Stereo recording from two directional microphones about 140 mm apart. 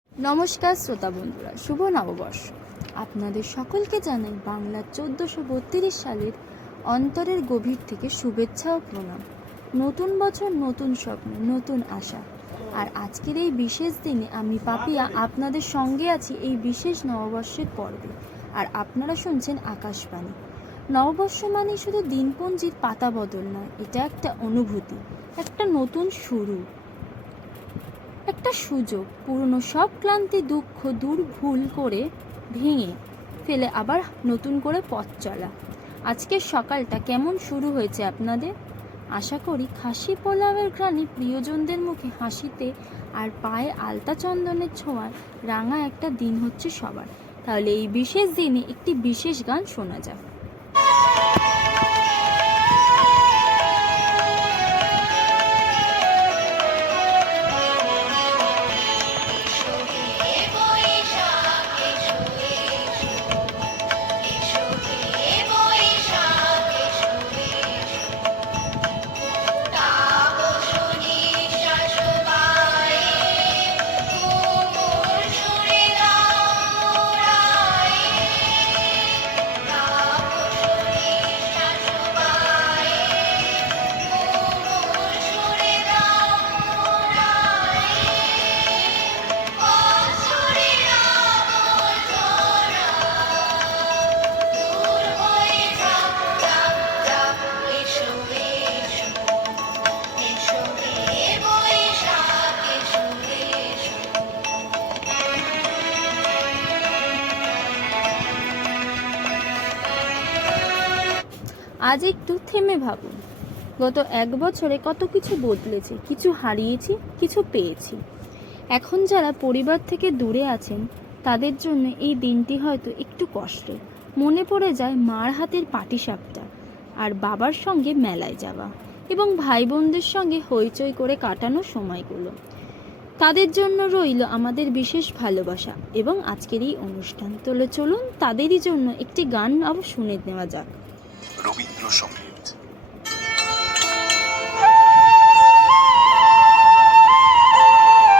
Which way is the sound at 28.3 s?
25° left (ahead or behind).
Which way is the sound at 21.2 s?
20° left (ahead or behind).